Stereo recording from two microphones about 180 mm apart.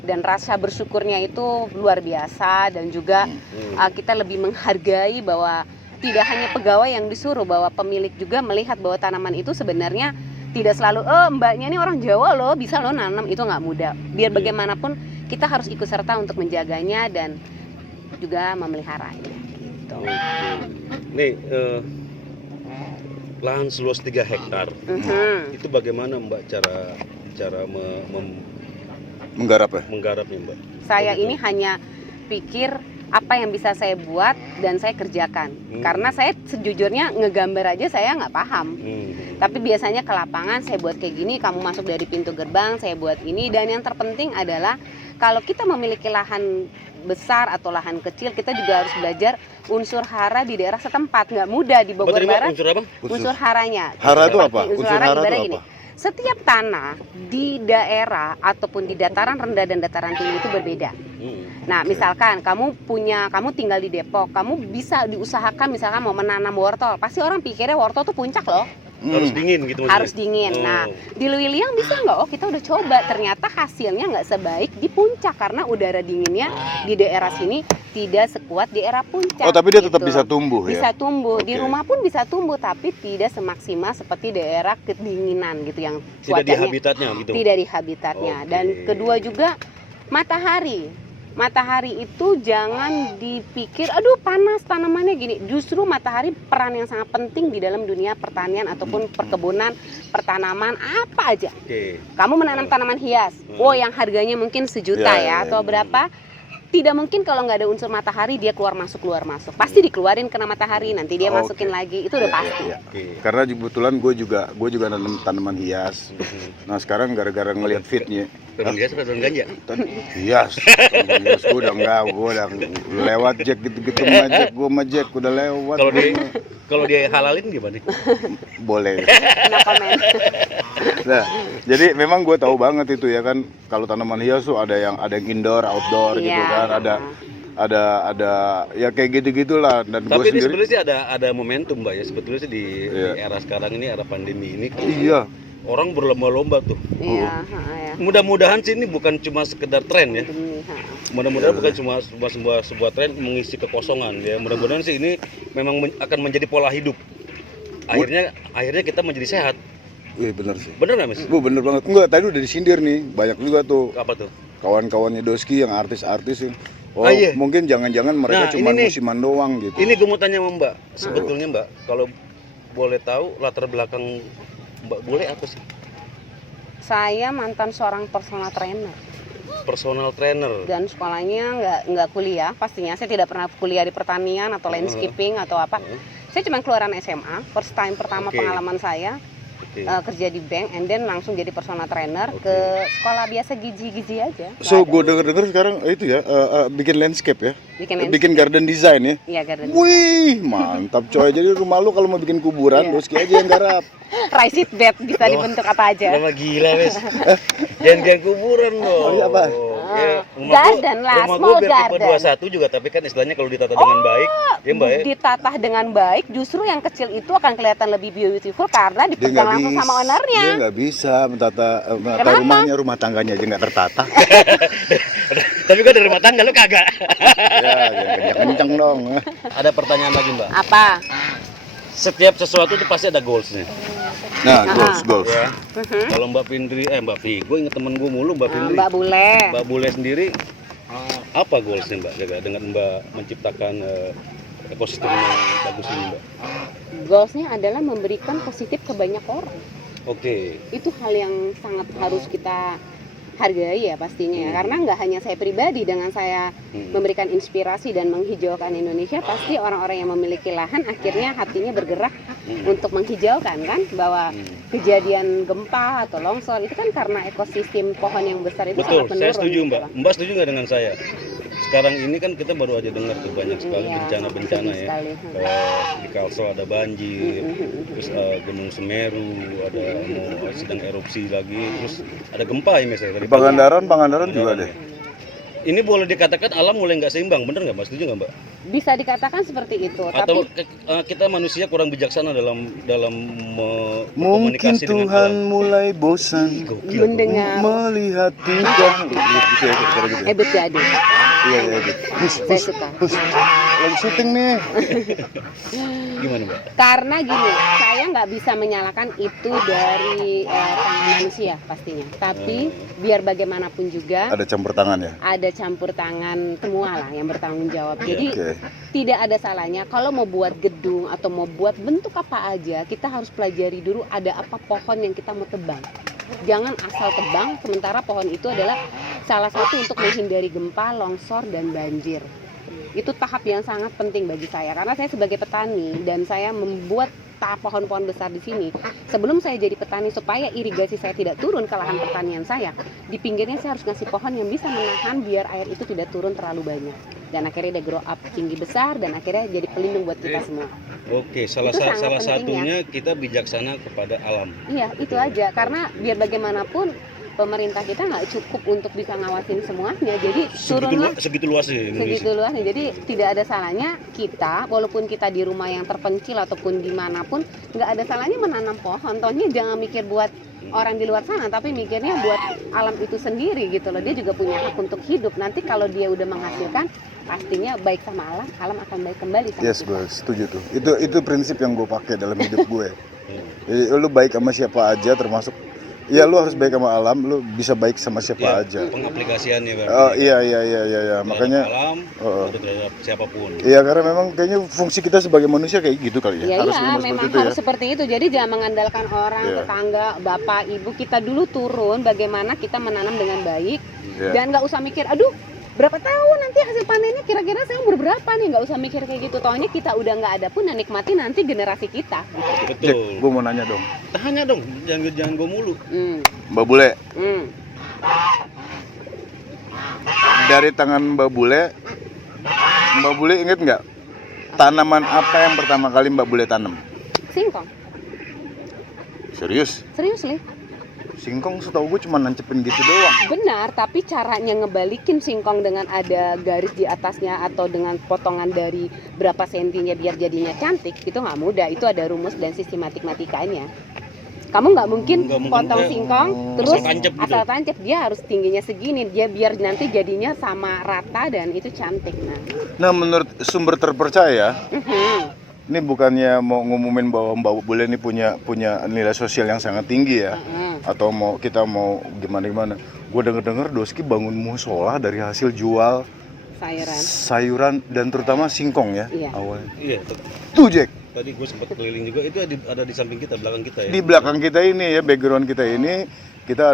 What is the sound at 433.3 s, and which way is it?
Speech, 25° left (ahead or behind).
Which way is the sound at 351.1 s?
55° left (ahead or behind).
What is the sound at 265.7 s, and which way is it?
Speech, 25° left (ahead or behind).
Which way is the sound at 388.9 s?
55° left (ahead or behind).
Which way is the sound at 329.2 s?
30° left (ahead or behind).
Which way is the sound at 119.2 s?
50° left (ahead or behind).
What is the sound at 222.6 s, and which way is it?
Speech, 20° right (ahead or behind).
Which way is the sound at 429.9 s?
20° left (ahead or behind).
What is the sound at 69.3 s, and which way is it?
Speech, 55° left (ahead or behind).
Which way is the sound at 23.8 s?
50° left (ahead or behind).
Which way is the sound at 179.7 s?
50° left (ahead or behind).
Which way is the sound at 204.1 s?
20° left (ahead or behind).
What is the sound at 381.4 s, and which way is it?
A man's voice, 20° right (ahead or behind).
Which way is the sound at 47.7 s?
10° left (ahead or behind).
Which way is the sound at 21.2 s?
50° left (ahead or behind).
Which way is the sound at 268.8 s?
50° left (ahead or behind).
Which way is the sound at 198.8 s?
35° right (ahead or behind).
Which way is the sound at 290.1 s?
55° left (ahead or behind).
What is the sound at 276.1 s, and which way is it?
Speech, 50° left (ahead or behind).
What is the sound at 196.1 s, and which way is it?
Speech, 30° right (ahead or behind).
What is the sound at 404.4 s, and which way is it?
Speech, 25° left (ahead or behind).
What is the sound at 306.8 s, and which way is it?
Speech, 25° left (ahead or behind).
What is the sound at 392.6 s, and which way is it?
Speech, 55° left (ahead or behind).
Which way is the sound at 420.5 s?
10° left (ahead or behind).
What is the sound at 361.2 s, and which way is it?
Speech, 50° left (ahead or behind).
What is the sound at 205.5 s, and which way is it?
Speech, 15° left (ahead or behind).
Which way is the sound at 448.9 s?
15° left (ahead or behind).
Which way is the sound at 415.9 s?
25° left (ahead or behind).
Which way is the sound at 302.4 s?
20° left (ahead or behind).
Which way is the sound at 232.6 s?
35° right (ahead or behind).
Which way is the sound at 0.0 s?
15° left (ahead or behind).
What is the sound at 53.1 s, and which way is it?
A woman's voice, 15° left (ahead or behind).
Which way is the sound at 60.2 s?
5° left (ahead or behind).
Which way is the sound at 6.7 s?
15° left (ahead or behind).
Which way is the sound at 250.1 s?
55° left (ahead or behind).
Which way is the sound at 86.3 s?
45° left (ahead or behind).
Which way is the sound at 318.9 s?
25° left (ahead or behind).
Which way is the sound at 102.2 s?
15° left (ahead or behind).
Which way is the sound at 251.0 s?
20° left (ahead or behind).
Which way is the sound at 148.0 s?
50° left (ahead or behind).